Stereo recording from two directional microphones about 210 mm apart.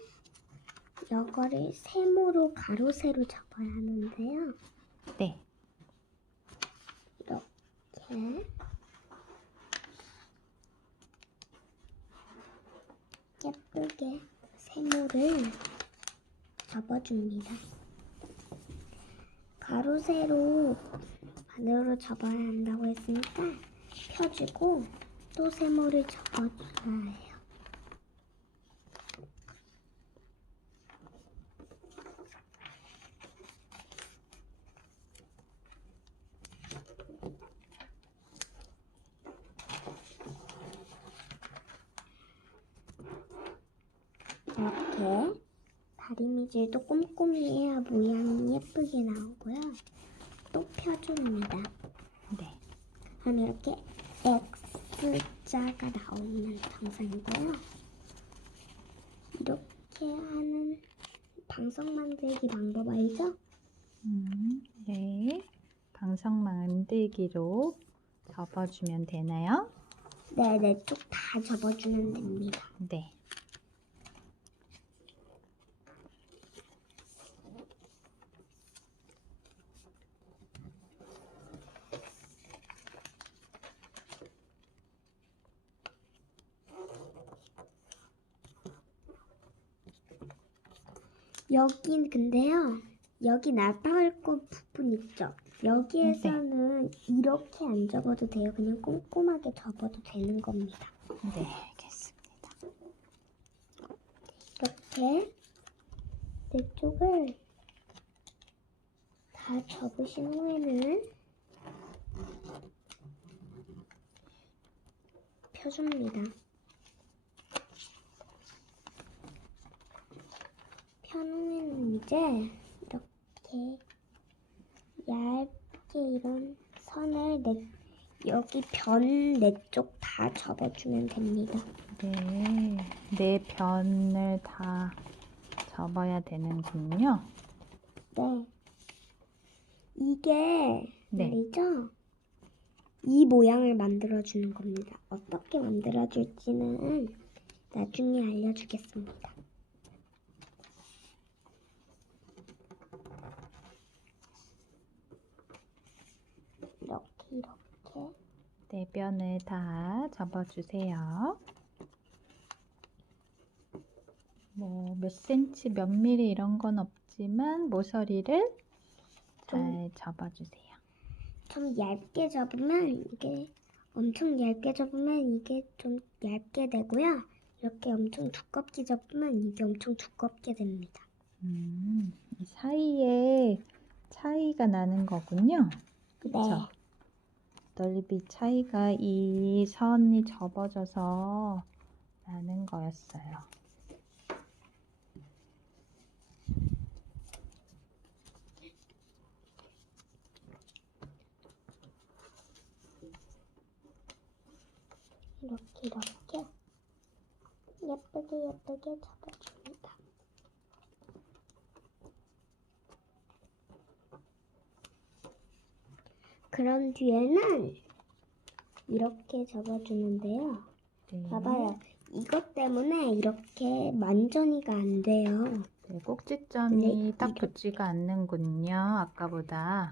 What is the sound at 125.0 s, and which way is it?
Speech, 40° left (ahead or behind).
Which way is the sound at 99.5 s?
40° left (ahead or behind).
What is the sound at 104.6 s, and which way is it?
Speech, 45° left (ahead or behind).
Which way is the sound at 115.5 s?
50° left (ahead or behind).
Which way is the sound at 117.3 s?
25° left (ahead or behind).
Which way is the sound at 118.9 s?
25° left (ahead or behind).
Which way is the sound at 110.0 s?
40° left (ahead or behind).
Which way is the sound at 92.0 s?
45° left (ahead or behind).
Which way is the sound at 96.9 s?
30° left (ahead or behind).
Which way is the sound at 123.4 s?
40° left (ahead or behind).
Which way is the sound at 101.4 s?
10° right (ahead or behind).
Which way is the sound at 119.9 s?
40° left (ahead or behind).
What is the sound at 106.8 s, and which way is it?
Speech, 50° left (ahead or behind).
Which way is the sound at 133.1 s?
10° right (ahead or behind).